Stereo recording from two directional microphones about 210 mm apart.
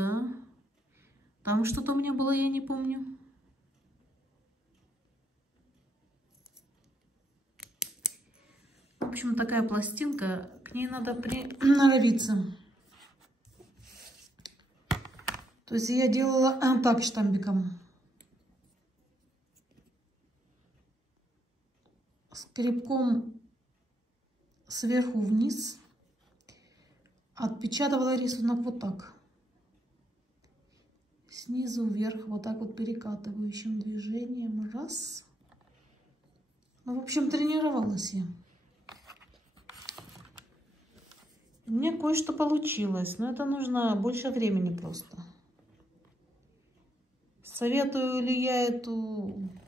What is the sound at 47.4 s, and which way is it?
Speech, 10° right (ahead or behind).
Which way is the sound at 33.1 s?
15° right (ahead or behind).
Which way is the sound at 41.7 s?
10° right (ahead or behind).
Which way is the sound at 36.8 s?
15° right (ahead or behind).